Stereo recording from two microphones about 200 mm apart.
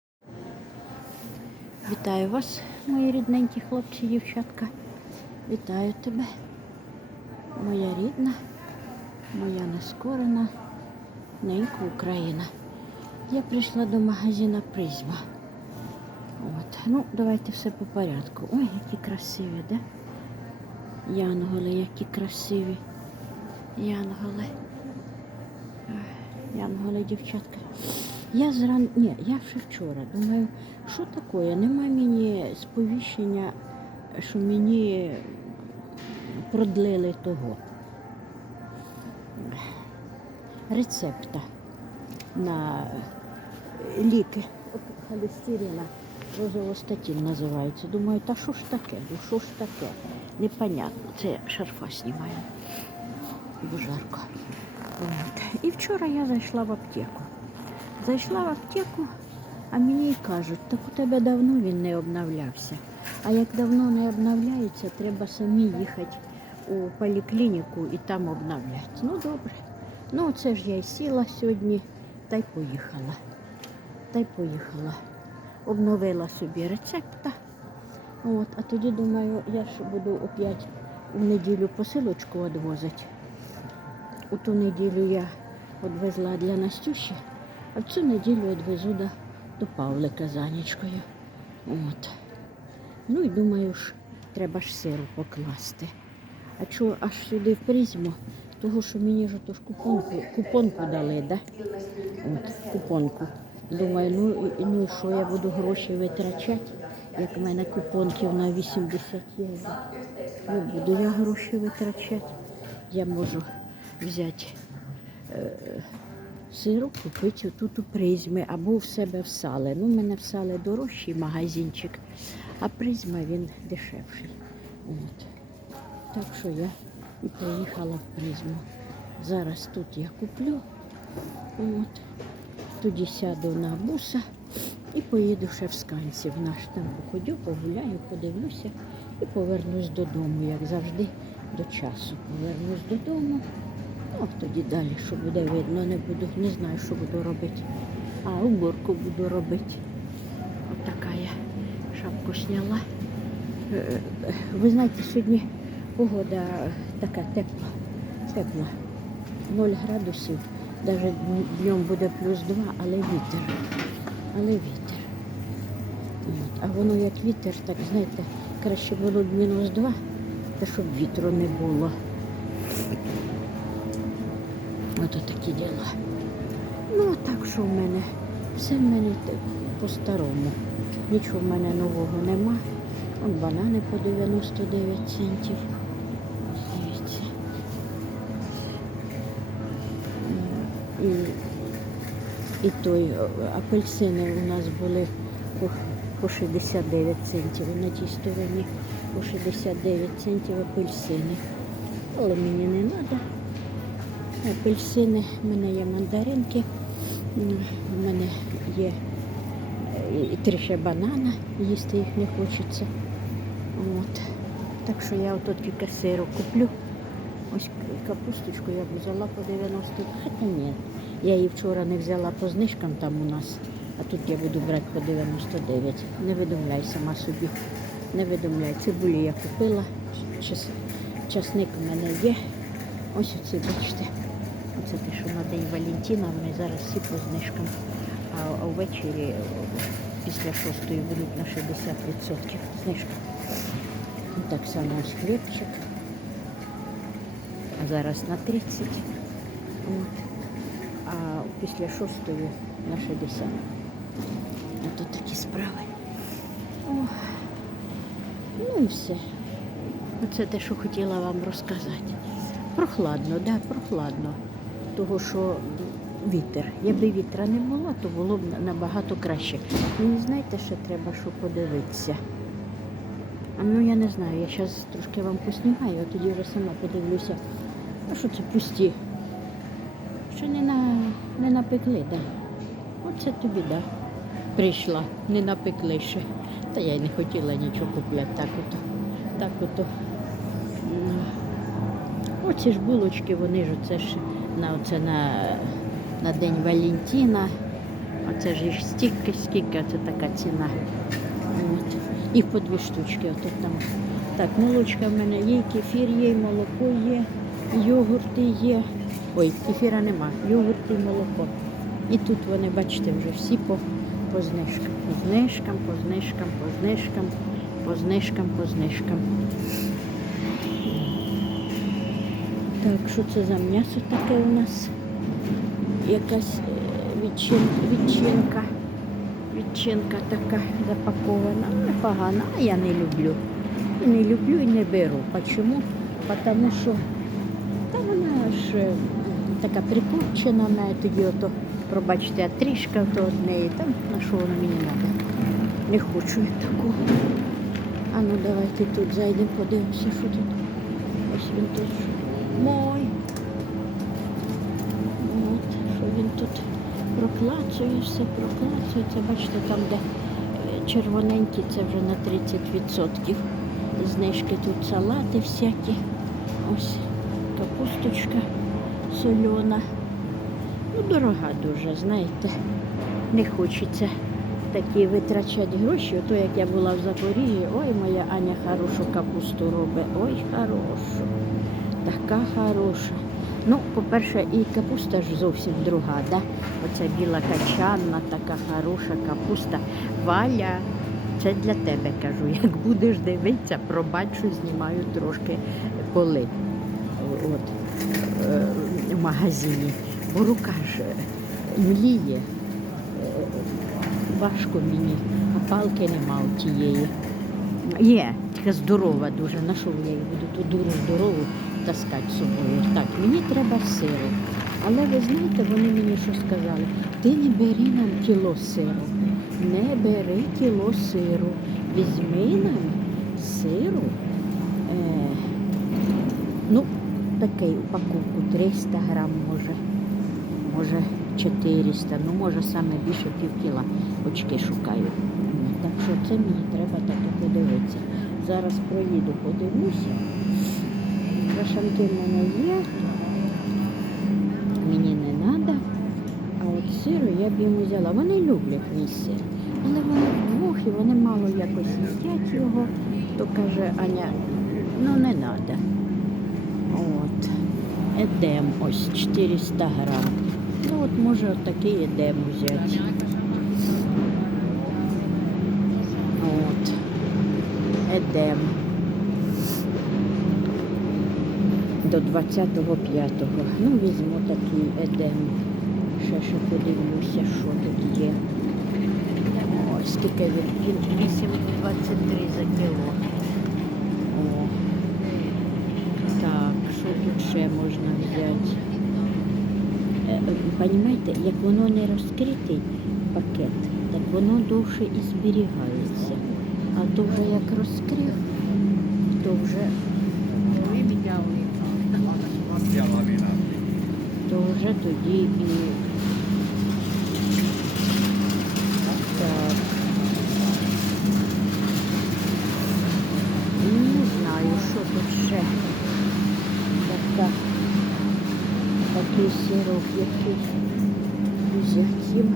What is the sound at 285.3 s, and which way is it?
A woman's voice, 25° right (ahead or behind).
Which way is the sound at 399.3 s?
15° right (ahead or behind).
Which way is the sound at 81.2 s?
15° right (ahead or behind).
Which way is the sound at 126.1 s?
25° right (ahead or behind).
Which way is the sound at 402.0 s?
20° right (ahead or behind).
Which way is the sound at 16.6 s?
15° right (ahead or behind).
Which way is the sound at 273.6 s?
10° right (ahead or behind).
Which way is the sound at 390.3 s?
Centre (ahead or behind).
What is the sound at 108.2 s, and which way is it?
Speech, 25° right (ahead or behind).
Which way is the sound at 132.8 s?
25° right (ahead or behind).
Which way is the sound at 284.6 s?
25° right (ahead or behind).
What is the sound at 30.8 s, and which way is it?
Speech, 25° right (ahead or behind).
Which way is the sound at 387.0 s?
10° right (ahead or behind).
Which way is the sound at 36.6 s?
30° right (ahead or behind).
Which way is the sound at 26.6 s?
20° right (ahead or behind).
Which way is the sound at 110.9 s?
15° right (ahead or behind).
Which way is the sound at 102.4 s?
20° right (ahead or behind).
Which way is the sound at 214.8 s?
15° right (ahead or behind).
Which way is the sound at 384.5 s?
30° right (ahead or behind).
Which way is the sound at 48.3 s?
20° right (ahead or behind).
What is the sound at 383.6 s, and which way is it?
Speech, 10° right (ahead or behind).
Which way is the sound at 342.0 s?
10° right (ahead or behind).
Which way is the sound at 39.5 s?
20° right (ahead or behind).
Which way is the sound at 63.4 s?
15° right (ahead or behind).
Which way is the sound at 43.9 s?
15° right (ahead or behind).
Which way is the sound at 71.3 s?
20° right (ahead or behind).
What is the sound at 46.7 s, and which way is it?
Speech, 20° right (ahead or behind).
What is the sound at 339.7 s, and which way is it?
Speech, 20° right (ahead or behind).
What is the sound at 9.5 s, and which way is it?
A woman's voice, 20° right (ahead or behind).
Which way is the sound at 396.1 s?
15° right (ahead or behind).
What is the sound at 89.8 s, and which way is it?
Speech, 20° right (ahead or behind).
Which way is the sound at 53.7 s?
15° right (ahead or behind).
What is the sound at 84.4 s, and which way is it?
Speech, 15° right (ahead or behind).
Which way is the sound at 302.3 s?
25° right (ahead or behind).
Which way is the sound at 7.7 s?
20° right (ahead or behind).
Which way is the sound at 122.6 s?
15° right (ahead or behind).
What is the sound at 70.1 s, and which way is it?
Speech, 20° right (ahead or behind).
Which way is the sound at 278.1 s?
30° right (ahead or behind).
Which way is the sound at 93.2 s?
25° right (ahead or behind).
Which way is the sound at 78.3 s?
20° right (ahead or behind).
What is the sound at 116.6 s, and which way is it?
Speech, 25° right (ahead or behind).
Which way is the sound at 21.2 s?
20° right (ahead or behind).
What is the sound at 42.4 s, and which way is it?
Speech, 20° right (ahead or behind).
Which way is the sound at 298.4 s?
5° right (ahead or behind).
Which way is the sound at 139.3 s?
25° right (ahead or behind).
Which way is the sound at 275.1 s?
20° right (ahead or behind).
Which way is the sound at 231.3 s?
20° right (ahead or behind).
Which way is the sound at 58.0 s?
10° right (ahead or behind).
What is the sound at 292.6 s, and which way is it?
Speech, 35° right (ahead or behind).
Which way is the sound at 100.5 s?
20° right (ahead or behind).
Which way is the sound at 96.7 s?
20° right (ahead or behind).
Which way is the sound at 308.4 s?
25° right (ahead or behind).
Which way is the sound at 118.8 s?
20° right (ahead or behind).